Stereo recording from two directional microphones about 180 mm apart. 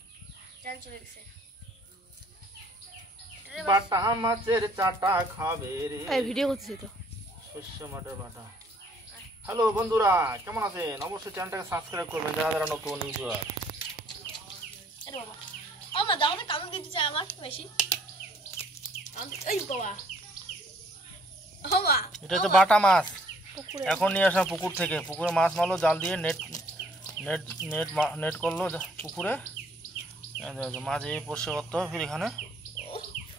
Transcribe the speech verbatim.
বাটা মাছের চাটা খাবে রে। এই ভিডিও করতেছি তো। শস্য মাছের বাটা। হ্যালো বন্ধুরা, কেমন আছেন? অবশ্যই চ্যানেলটাকে সাবস্ক্রাইব করবেন যারা যারা নতুন ইউজার। আরে বাবা, আমার দাওতে কামড় দিতে চাই আমার বেশি। এই বাবা, বাবা এটা তো বাটা মাছ এখন নিয়ে আসা পুকুর থেকে। পুকুরে মাছ মারলো জাল দিয়ে, নেট নেট নেট নেট করলো পুকুরে। মাছ এই পরিষ্কার করতে হবে। ফির এখানে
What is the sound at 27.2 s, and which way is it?
Speech, 5° left (ahead or behind).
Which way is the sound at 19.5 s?
45° left (ahead or behind).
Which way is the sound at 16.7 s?
30° left (ahead or behind).